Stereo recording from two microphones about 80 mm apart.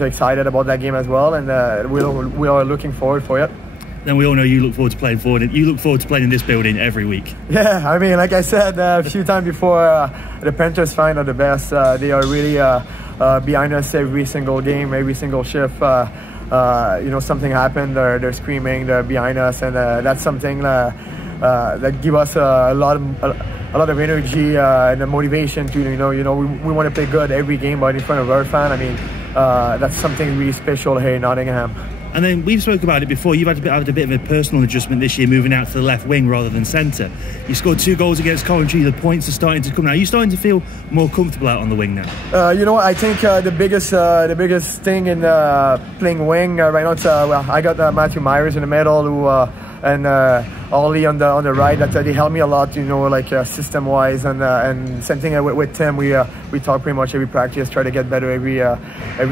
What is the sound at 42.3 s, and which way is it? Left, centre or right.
Speech, right.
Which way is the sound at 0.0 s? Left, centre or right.
Right.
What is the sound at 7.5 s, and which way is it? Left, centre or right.
A man's voice, right.